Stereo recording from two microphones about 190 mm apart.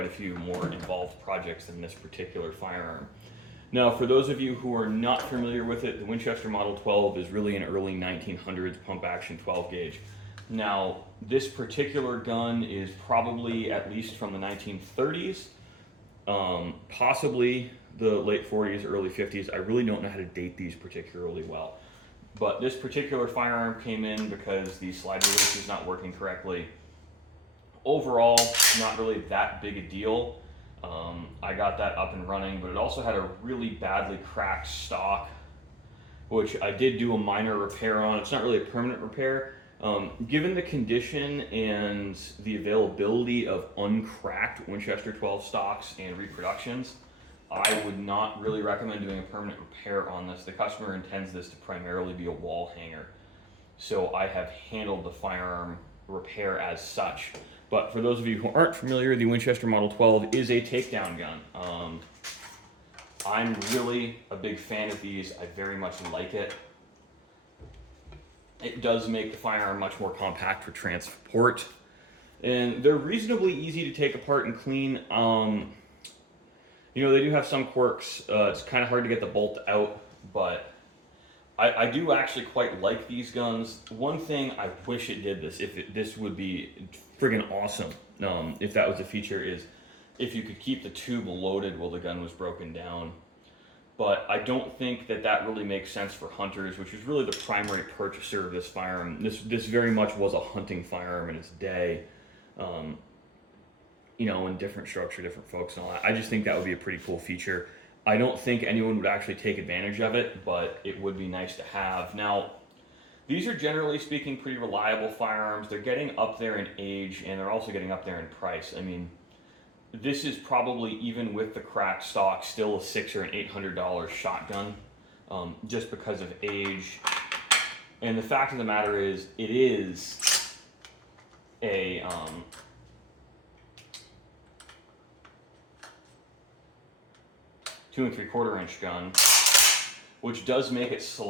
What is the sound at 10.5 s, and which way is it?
Speech, 30° right (ahead or behind).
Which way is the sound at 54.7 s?
35° right (ahead or behind).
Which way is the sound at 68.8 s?
35° right (ahead or behind).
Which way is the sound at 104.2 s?
55° right (ahead or behind).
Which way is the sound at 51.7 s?
35° right (ahead or behind).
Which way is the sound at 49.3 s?
35° right (ahead or behind).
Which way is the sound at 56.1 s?
35° right (ahead or behind).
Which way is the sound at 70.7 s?
60° right (ahead or behind).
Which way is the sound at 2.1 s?
45° right (ahead or behind).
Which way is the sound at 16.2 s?
50° right (ahead or behind).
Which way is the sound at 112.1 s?
35° right (ahead or behind).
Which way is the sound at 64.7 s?
30° right (ahead or behind).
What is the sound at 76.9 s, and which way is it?
Speech, 55° right (ahead or behind).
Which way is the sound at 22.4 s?
35° right (ahead or behind).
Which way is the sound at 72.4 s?
50° right (ahead or behind).